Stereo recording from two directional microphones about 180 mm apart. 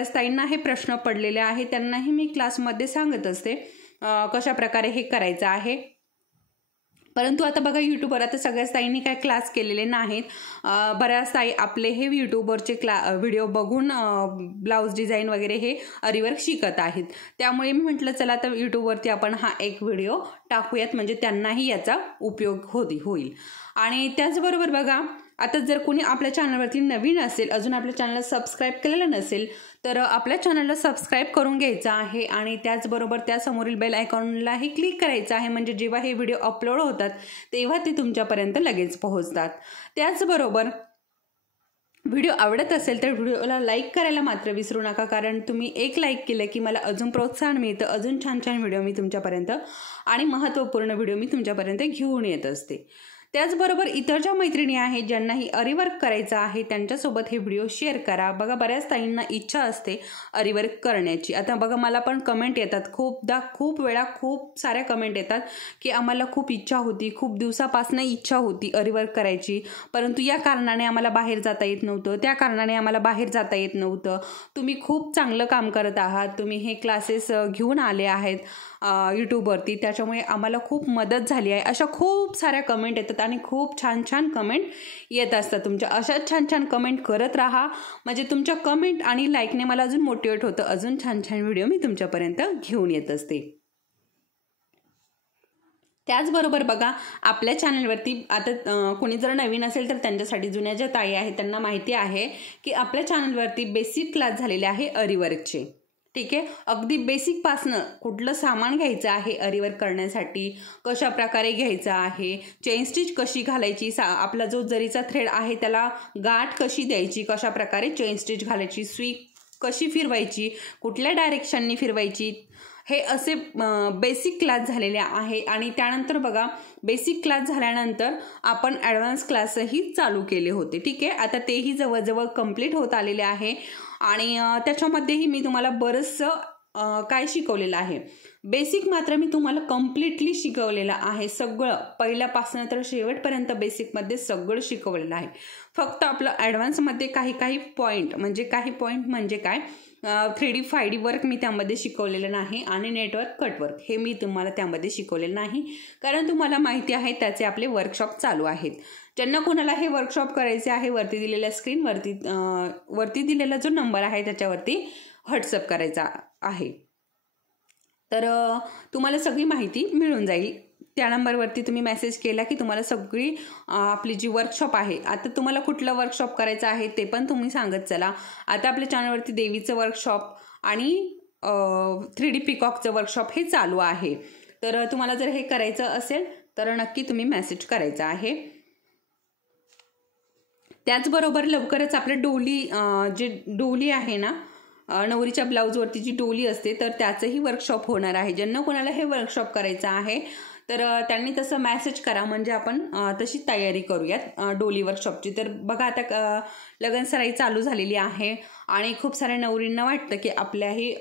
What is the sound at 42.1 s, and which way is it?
A woman's voice, 55° left (ahead or behind).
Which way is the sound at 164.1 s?
45° left (ahead or behind).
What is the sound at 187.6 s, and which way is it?
Speech, 50° left (ahead or behind).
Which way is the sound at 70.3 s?
50° left (ahead or behind).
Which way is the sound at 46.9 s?
50° left (ahead or behind).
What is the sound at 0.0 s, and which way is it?
A woman's voice, 50° left (ahead or behind).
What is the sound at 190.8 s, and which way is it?
Speech, 55° left (ahead or behind).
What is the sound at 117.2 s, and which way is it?
A woman's voice, 45° left (ahead or behind).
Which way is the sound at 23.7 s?
50° left (ahead or behind).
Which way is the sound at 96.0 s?
45° left (ahead or behind).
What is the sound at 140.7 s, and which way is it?
A woman's voice, 45° left (ahead or behind).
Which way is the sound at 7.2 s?
50° left (ahead or behind).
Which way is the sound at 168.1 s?
45° left (ahead or behind).